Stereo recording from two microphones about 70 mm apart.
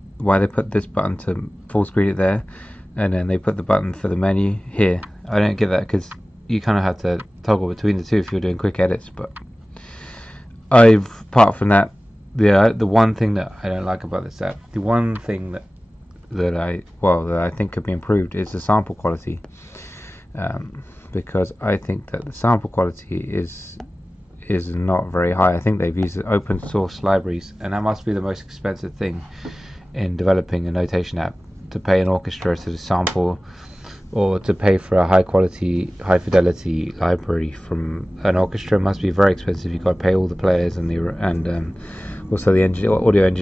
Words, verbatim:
why they put this button to full screen it there, and then they put the button for the menu here. I don't get that, because you kind of have to toggle between the two if you're doing quick edits. But I've, apart from that, the the one thing that I don't like about this app, the one thing that that I well that I think could be improved is the sample quality, um, because I think that the sample quality is is not very high. I think they've used open source libraries, and that must be the most expensive thing in developing a notation app, to pay an orchestra to sample, or to pay for a high quality, high fidelity library from an orchestra. It must be very expensive. You've got to pay all the players and the and um, also the engin audio engineers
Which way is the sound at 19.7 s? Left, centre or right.
Left.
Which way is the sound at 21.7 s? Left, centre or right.
Left.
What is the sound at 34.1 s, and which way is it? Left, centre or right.
Speech, centre.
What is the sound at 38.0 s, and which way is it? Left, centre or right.
Speech, centre.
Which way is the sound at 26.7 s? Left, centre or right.
Centre.